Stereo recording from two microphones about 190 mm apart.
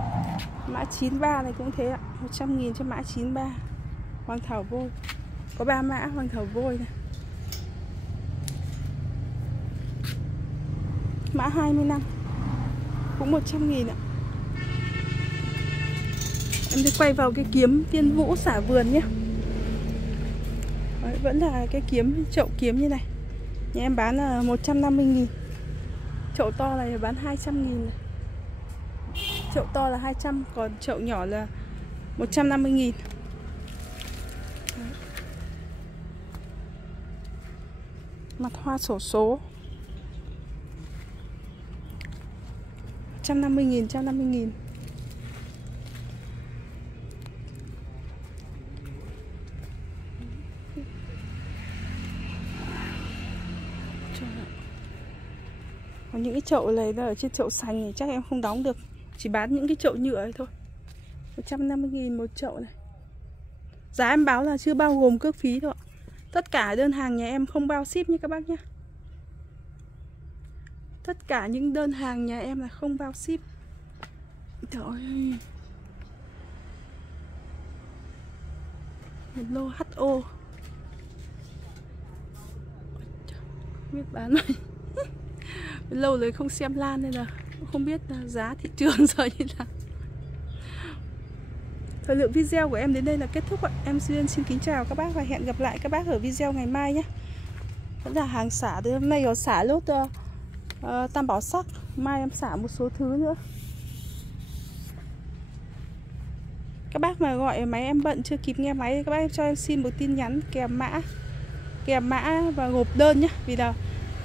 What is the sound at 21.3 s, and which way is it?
Speech, 5° right (ahead or behind).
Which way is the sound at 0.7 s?
10° left (ahead or behind).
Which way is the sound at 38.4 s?
5° right (ahead or behind).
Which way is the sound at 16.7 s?
5° left (ahead or behind).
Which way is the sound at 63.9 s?
5° left (ahead or behind).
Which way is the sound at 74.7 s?
15° right (ahead or behind).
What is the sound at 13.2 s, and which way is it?
Speech, 5° left (ahead or behind).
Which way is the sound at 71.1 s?
10° right (ahead or behind).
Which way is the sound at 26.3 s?
5° left (ahead or behind).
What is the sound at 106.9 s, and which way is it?
Speech, 5° left (ahead or behind).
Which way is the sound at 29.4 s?
15° left (ahead or behind).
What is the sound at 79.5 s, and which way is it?
A woman's voice, centre (ahead or behind).